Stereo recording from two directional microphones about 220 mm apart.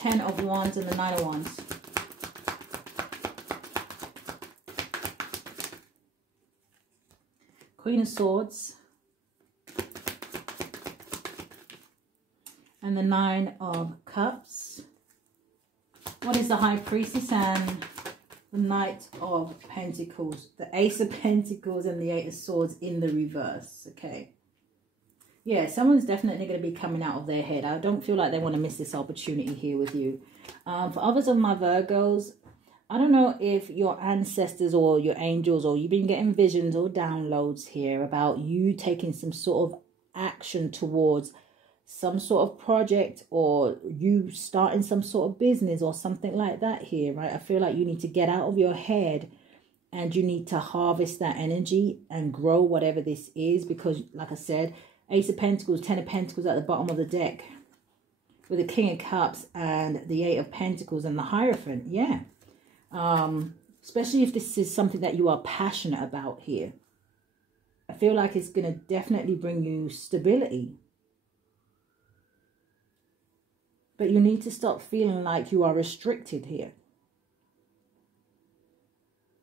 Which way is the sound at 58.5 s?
30° right (ahead or behind).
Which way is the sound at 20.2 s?
30° right (ahead or behind).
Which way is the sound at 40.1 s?
30° right (ahead or behind).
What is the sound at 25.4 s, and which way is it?
Speech, 25° right (ahead or behind).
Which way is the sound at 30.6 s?
30° right (ahead or behind).